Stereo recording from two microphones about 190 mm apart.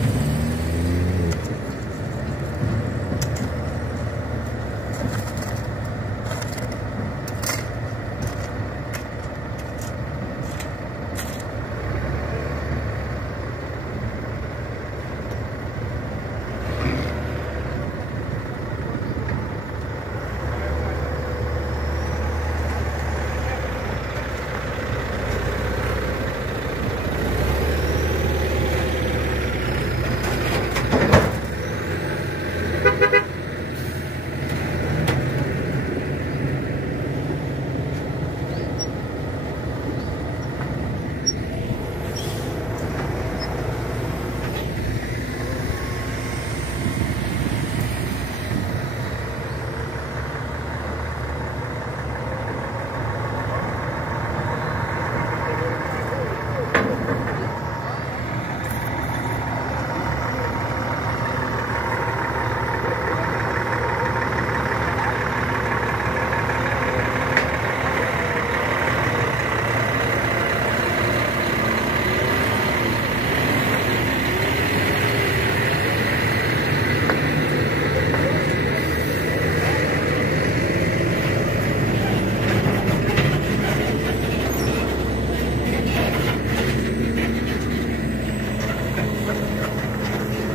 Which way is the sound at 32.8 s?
60° right (ahead or behind).